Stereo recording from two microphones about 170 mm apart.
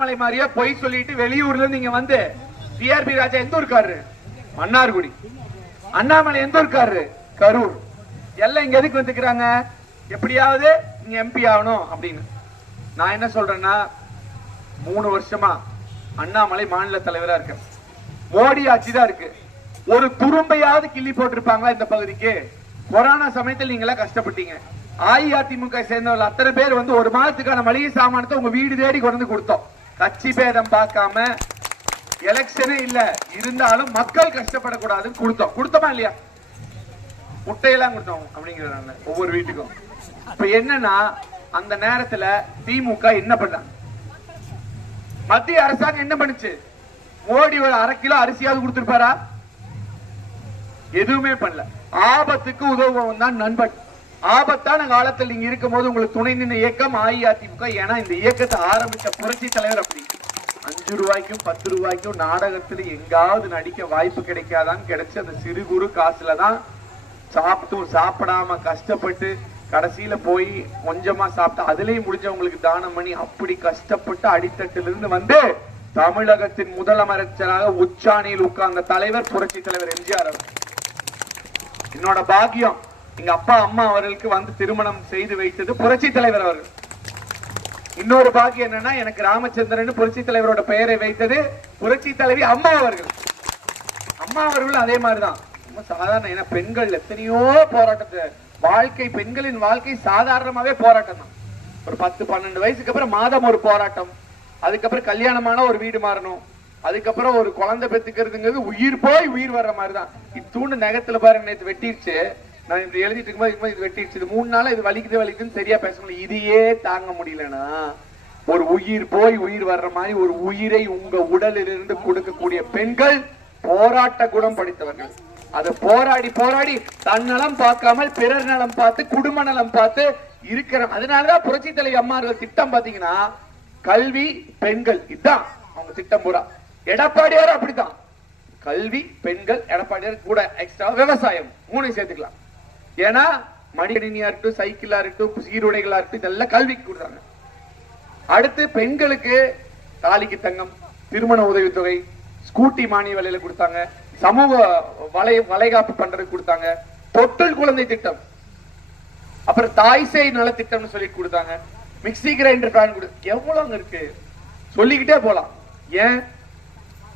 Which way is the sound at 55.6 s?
5° left (ahead or behind).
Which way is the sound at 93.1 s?
45° left (ahead or behind).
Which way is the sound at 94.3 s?
10° left (ahead or behind).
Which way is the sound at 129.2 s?
10° left (ahead or behind).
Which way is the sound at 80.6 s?
45° right (ahead or behind).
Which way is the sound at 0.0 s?
5° left (ahead or behind).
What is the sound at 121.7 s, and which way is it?
Speech, 10° left (ahead or behind).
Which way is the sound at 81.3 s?
40° right (ahead or behind).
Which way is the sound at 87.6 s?
5° left (ahead or behind).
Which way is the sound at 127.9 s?
10° left (ahead or behind).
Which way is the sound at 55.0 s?
20° right (ahead or behind).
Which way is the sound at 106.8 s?
10° left (ahead or behind).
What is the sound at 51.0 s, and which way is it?
A man's voice, 10° left (ahead or behind).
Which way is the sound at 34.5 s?
5° left (ahead or behind).